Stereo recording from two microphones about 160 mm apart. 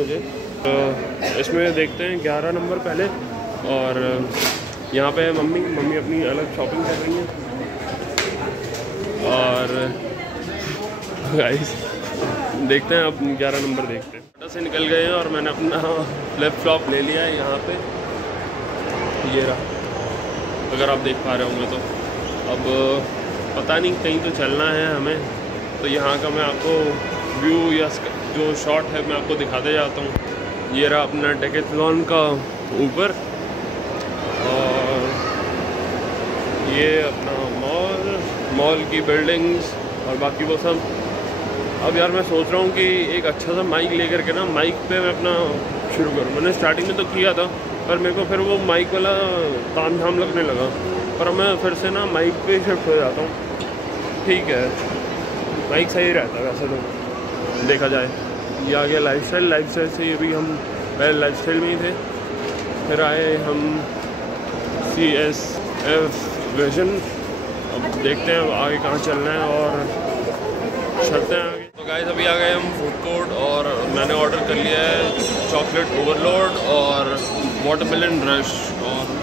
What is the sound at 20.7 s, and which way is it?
Speech, centre (ahead or behind).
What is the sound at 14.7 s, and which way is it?
Speech, 5° left (ahead or behind).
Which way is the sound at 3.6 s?
5° left (ahead or behind).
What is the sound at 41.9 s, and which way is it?
Speech, 15° left (ahead or behind).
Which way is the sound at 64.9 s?
5° left (ahead or behind).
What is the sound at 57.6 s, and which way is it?
Speech, 20° left (ahead or behind).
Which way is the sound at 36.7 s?
5° left (ahead or behind).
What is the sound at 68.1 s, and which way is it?
Speech, 10° left (ahead or behind).